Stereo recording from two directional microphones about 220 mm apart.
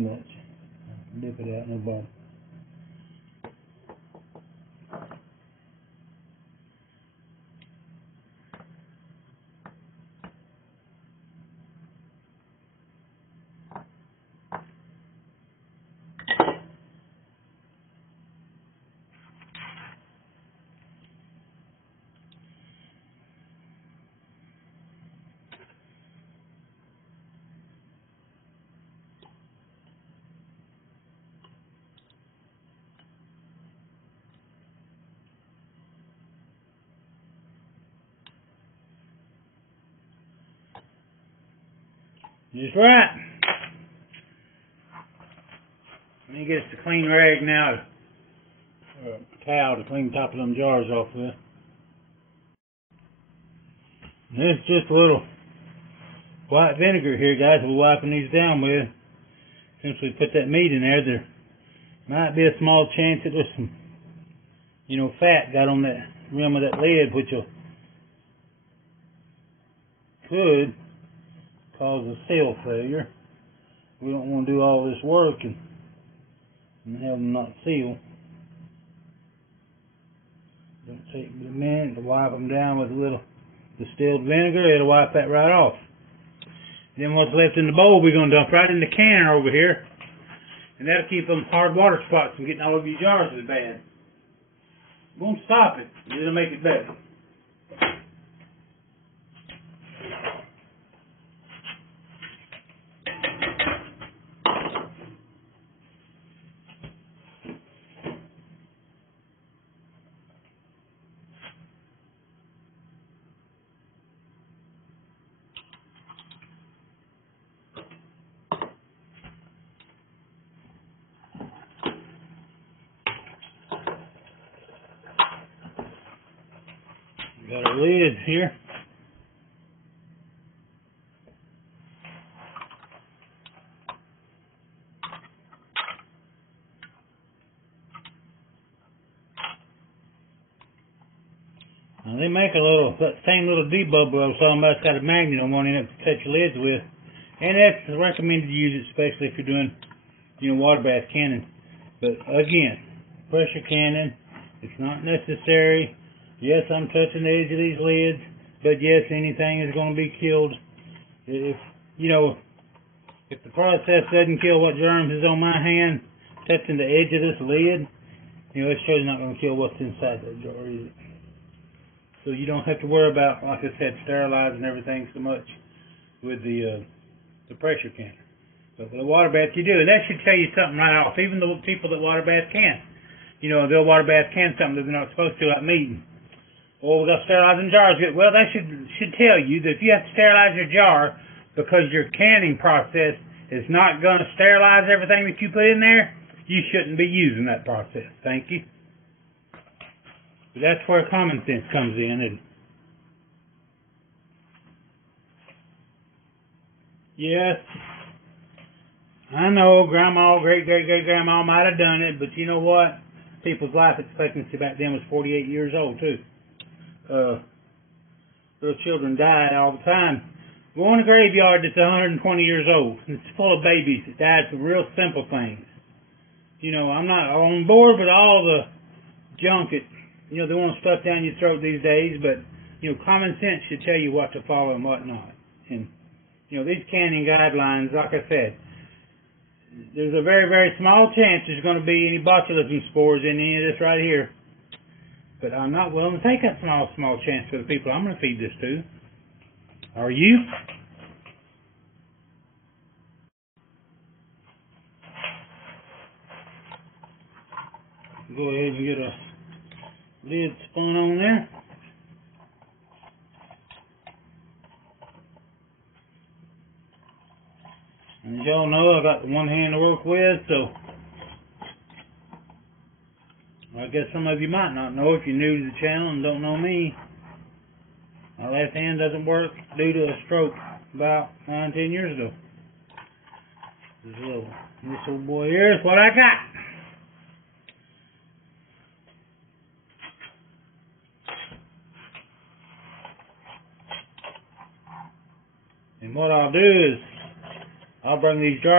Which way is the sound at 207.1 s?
40° right (ahead or behind).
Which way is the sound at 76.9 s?
45° right (ahead or behind).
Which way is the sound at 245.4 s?
50° right (ahead or behind).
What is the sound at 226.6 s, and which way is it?
A man's voice, 50° right (ahead or behind).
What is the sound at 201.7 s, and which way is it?
A man's voice, 25° right (ahead or behind).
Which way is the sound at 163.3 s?
50° right (ahead or behind).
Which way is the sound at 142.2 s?
45° right (ahead or behind).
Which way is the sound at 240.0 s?
50° right (ahead or behind).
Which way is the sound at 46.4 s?
50° right (ahead or behind).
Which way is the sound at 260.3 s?
55° right (ahead or behind).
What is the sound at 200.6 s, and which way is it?
A man's voice, 50° right (ahead or behind).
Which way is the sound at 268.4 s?
50° right (ahead or behind).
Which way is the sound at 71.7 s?
45° right (ahead or behind).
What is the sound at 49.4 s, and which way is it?
Speech, 30° right (ahead or behind).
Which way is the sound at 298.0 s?
50° right (ahead or behind).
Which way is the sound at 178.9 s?
50° right (ahead or behind).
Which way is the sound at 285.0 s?
50° right (ahead or behind).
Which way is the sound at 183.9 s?
45° right (ahead or behind).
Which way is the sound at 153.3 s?
45° right (ahead or behind).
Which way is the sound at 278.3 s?
55° right (ahead or behind).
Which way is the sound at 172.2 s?
55° right (ahead or behind).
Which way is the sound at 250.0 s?
45° right (ahead or behind).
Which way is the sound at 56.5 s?
45° right (ahead or behind).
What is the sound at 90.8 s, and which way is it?
A man's voice, 50° right (ahead or behind).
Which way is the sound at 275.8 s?
50° right (ahead or behind).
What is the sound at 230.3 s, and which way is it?
A man's voice, 50° right (ahead or behind).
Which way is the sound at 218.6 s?
50° right (ahead or behind).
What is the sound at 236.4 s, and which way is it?
A man's voice, 50° right (ahead or behind).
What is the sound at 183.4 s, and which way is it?
A man's voice, 45° right (ahead or behind).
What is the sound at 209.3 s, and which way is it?
A man's voice, 45° right (ahead or behind).